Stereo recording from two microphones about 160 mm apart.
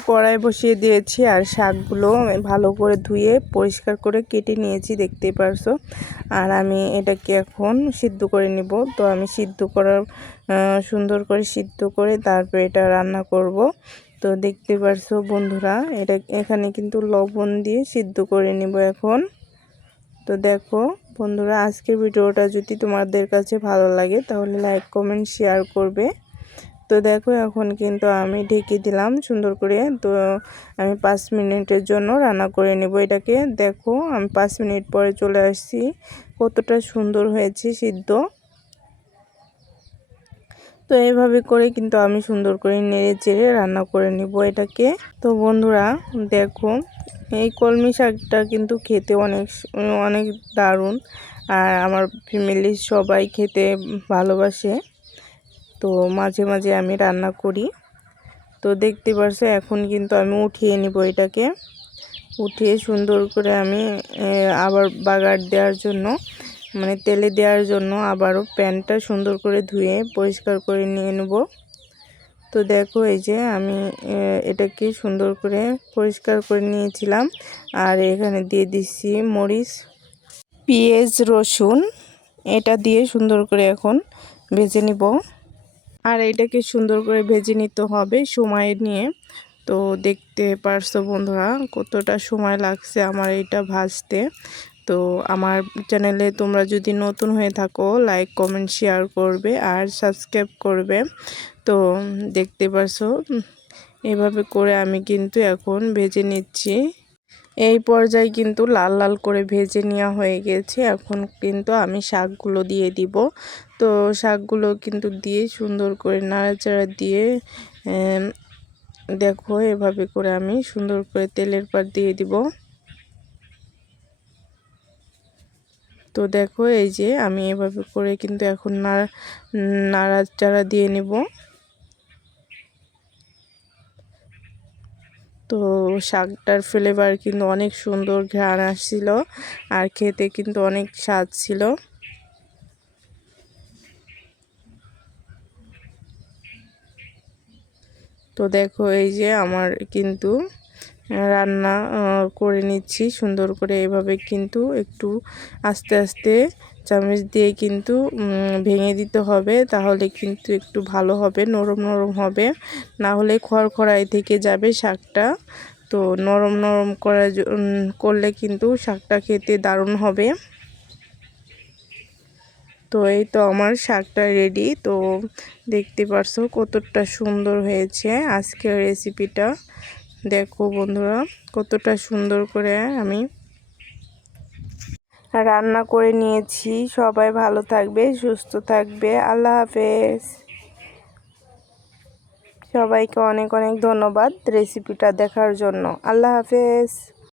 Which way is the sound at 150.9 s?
25° left (ahead or behind).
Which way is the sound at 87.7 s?
25° left (ahead or behind).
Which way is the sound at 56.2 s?
10° left (ahead or behind).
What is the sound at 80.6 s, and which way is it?
Speech, 35° left (ahead or behind).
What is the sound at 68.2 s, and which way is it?
Speech, 15° left (ahead or behind).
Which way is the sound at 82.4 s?
35° left (ahead or behind).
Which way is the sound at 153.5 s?
20° left (ahead or behind).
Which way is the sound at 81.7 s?
25° left (ahead or behind).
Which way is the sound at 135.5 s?
20° left (ahead or behind).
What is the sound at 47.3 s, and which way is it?
Speech, 10° left (ahead or behind).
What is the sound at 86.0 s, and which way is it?
Speech, 35° left (ahead or behind).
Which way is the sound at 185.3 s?
10° left (ahead or behind).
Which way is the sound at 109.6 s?
15° left (ahead or behind).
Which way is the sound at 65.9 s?
5° left (ahead or behind).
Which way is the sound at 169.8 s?
5° left (ahead or behind).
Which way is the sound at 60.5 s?
20° left (ahead or behind).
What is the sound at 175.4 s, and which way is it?
Speech, 10° left (ahead or behind).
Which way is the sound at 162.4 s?
25° left (ahead or behind).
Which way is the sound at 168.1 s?
15° left (ahead or behind).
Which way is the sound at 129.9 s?
25° left (ahead or behind).